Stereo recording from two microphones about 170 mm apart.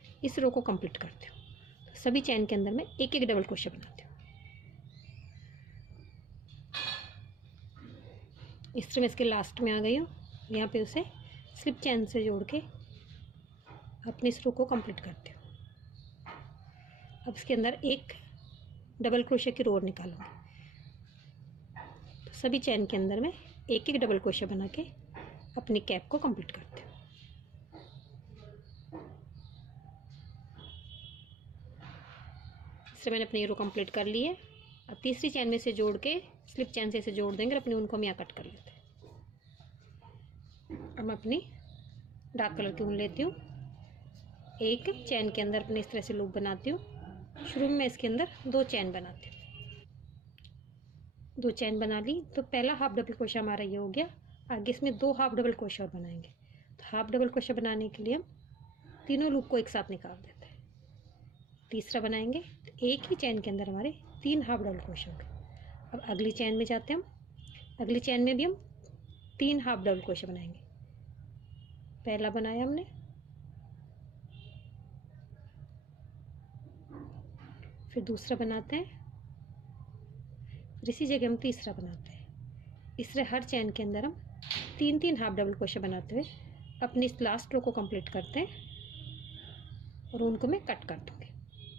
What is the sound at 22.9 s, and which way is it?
Speech, 50° left (ahead or behind).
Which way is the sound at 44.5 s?
55° left (ahead or behind).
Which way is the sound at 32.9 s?
50° left (ahead or behind).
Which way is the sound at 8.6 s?
50° left (ahead or behind).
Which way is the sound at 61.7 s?
55° left (ahead or behind).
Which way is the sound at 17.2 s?
50° left (ahead or behind).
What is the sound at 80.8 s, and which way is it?
A woman's voice, 55° left (ahead or behind).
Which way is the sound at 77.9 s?
55° left (ahead or behind).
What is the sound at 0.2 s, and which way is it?
A woman's voice, 55° left (ahead or behind).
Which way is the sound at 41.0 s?
55° left (ahead or behind).